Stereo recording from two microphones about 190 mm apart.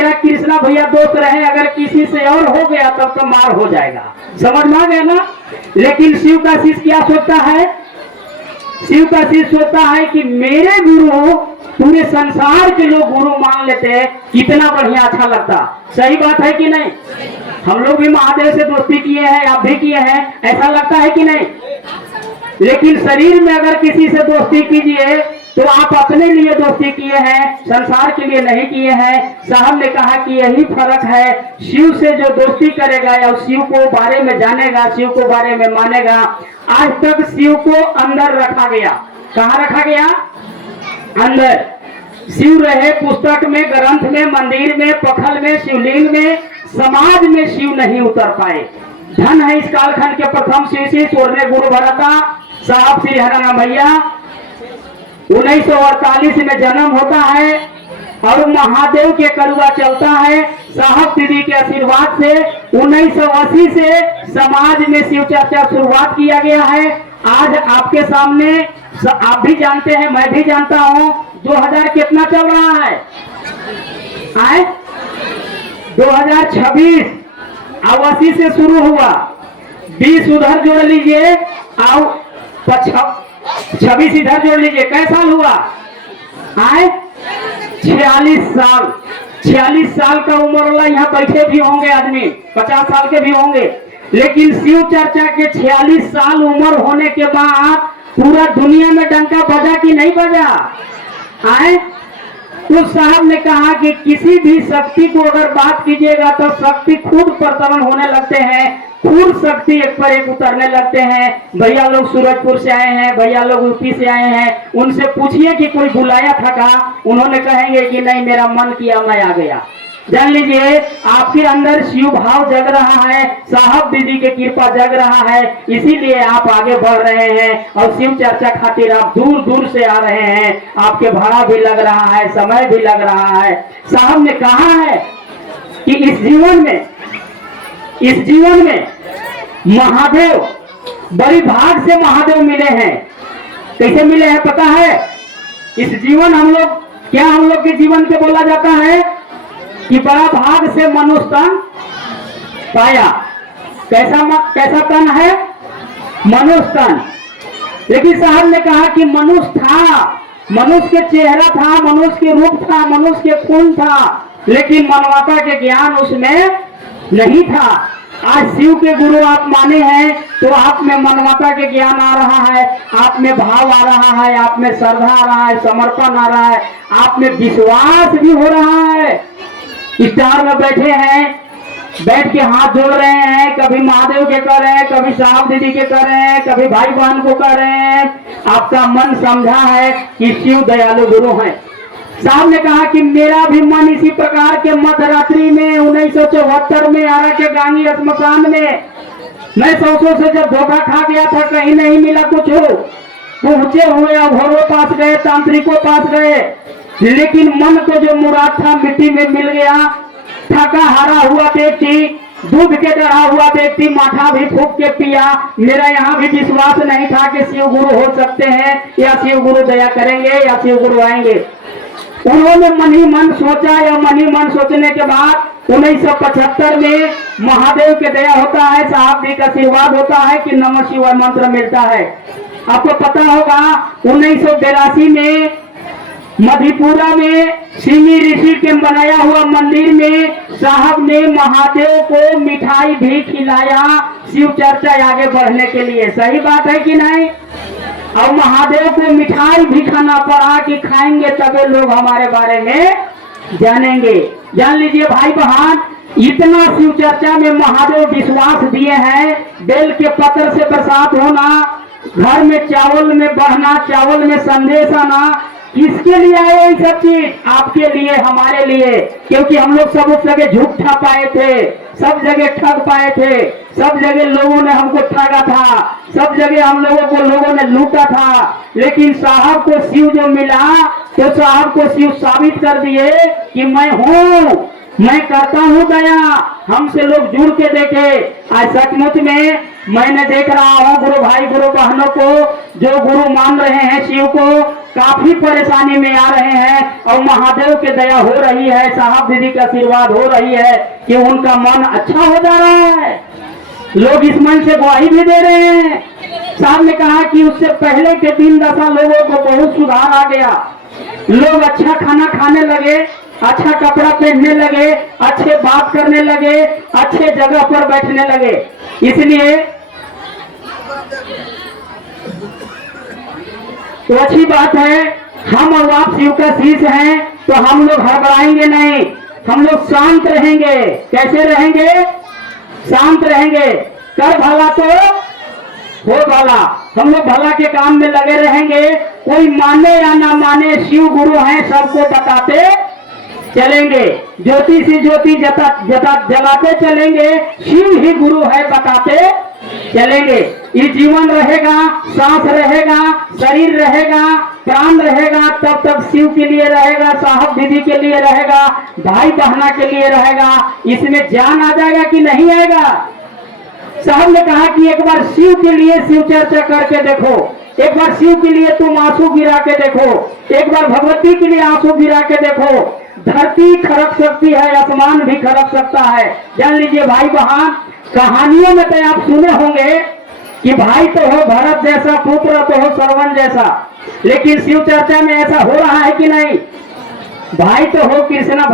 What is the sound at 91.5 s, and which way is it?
A man's voice, 55° right (ahead or behind).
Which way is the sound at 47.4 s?
55° right (ahead or behind).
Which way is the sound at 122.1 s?
50° right (ahead or behind).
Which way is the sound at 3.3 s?
50° right (ahead or behind).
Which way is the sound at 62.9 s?
50° right (ahead or behind).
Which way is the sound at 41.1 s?
50° right (ahead or behind).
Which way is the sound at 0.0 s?
55° right (ahead or behind).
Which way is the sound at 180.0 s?
55° right (ahead or behind).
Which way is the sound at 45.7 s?
50° right (ahead or behind).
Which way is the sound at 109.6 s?
55° right (ahead or behind).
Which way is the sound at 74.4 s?
60° right (ahead or behind).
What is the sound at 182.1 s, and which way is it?
Music, 60° right (ahead or behind).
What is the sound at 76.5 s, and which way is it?
A man's voice, 55° right (ahead or behind).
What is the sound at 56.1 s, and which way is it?
A man's voice, 50° right (ahead or behind).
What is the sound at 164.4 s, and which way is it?
Music, 55° right (ahead or behind).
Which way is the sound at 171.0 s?
50° right (ahead or behind).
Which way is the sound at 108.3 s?
55° right (ahead or behind).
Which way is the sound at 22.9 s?
55° right (ahead or behind).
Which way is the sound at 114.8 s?
55° right (ahead or behind).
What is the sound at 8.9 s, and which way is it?
A man's voice, 55° right (ahead or behind).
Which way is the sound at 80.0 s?
55° right (ahead or behind).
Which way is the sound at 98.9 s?
50° right (ahead or behind).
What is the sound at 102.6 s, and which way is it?
A man's voice, 50° right (ahead or behind).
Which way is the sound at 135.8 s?
55° right (ahead or behind).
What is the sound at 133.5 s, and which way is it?
A man's voice, 55° right (ahead or behind).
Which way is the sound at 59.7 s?
60° right (ahead or behind).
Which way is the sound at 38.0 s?
50° right (ahead or behind).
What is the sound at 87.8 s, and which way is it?
A man's voice, 55° right (ahead or behind).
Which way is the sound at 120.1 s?
55° right (ahead or behind).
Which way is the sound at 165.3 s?
55° right (ahead or behind).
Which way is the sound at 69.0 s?
55° right (ahead or behind).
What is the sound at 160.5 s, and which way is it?
A man's voice, 55° right (ahead or behind).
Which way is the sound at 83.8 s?
55° right (ahead or behind).